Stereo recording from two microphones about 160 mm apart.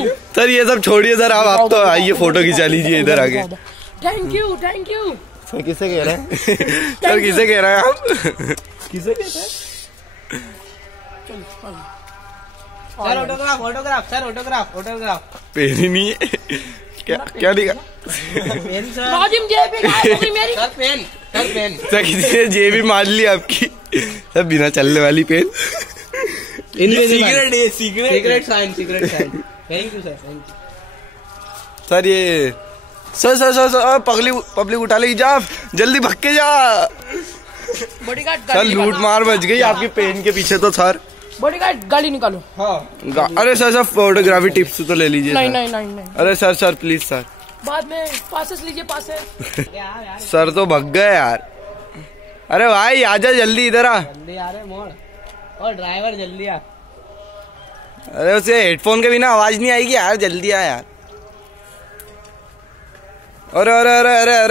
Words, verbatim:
Sir ये सब छोड़िए सर, आप आप तो आइए फोटो खिंचा लीजिए इधर आके। Thank you thank you sir. किसे कह रहे हैं सर, किसे कह रहे हैं आप, किसे कहते हैं sir? Autograph autograph sir, autograph autograph. Pen ही नहीं है क्या, क्या लिखा? Pen sir. नाजिम जेब में मेरी sir pen, sir pen sir. किसी ने जेब भी मार ली आपकी सर, बिना चलने वाली pen. Secret secret secret sign secret sign. Thank you sir, thank you sir. ये sir sir sir sir public public उठा लेगी, जा जल्दी भग के जा। सर लूट मार मच गई आपकी पेन के पीछे तो सर। बॉडीगार्ड गाड़ी निकालो। हाँ अरे सर सर फोटोग्राफी टिप्स तो ले लीजिए। नहीं नहीं नहीं नहीं अरे सर सर प्लीज सर, बाद में पासेस लीजिए पासेस। सर तो भग गए यार। अरे भाई आजा जल्दी इधर आ। जल्दी आ रहे मोड़, और ड्राइवर जल्दी आ। अरे उसे हेडफोन के बिना आवाज नहीं आएगी यार, जल्दी आ यार। अरे अरे अरे अरे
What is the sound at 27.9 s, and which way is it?
A man's voice, 40° left (ahead or behind).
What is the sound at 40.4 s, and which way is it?
A man's voice, 15° right (ahead or behind).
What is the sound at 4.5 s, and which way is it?
Speech, 60° left (ahead or behind).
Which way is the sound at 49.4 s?
10° left (ahead or behind).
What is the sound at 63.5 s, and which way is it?
Speech, 5° left (ahead or behind).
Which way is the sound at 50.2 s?
Centre (ahead or behind).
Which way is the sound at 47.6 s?
5° left (ahead or behind).